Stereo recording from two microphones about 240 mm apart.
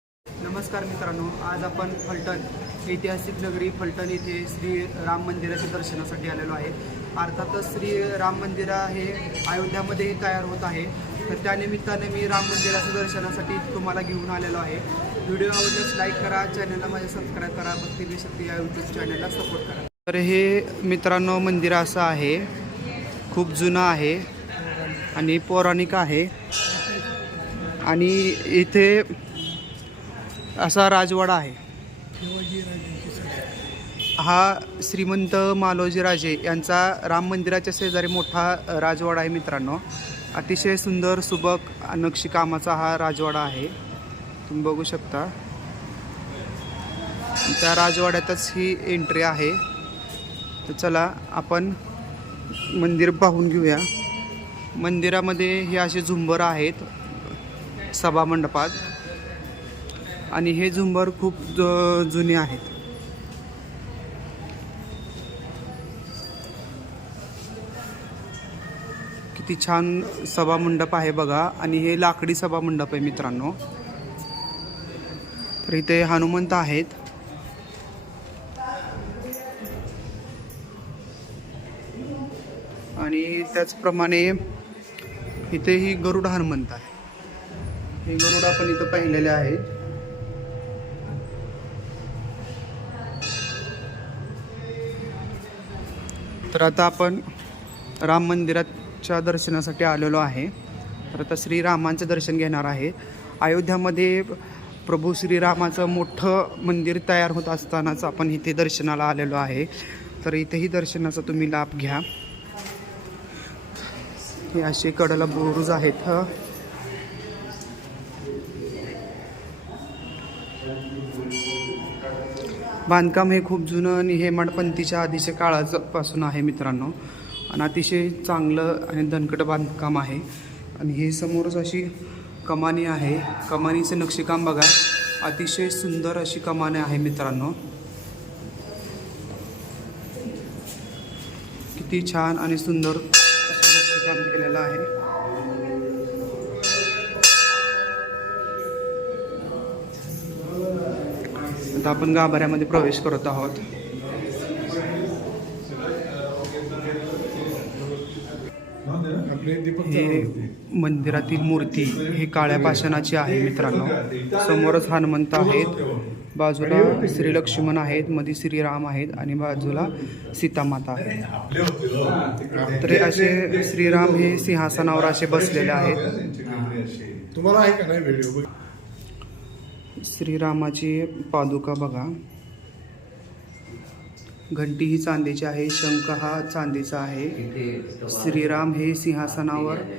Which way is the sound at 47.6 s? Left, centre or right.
Centre.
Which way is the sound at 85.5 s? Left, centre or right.
Centre.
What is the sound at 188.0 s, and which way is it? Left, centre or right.
A man's voice, centre.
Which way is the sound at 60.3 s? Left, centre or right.
Centre.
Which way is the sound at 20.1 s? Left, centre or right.
Centre.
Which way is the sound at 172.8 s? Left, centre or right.
Centre.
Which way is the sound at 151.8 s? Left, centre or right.
Centre.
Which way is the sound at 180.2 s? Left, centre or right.
Centre.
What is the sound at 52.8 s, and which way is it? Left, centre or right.
Speech, centre.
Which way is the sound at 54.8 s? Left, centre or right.
Centre.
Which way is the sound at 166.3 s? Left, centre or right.
Centre.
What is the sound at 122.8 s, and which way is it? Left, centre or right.
A man's voice, centre.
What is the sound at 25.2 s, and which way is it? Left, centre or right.
Speech, centre.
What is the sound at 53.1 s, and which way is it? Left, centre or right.
Mantra, centre.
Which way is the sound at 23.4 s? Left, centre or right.
Centre.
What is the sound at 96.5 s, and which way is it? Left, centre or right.
A man's voice, centre.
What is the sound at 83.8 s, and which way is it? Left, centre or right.
Speech, centre.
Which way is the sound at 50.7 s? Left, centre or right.
Centre.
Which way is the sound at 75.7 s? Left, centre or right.
Centre.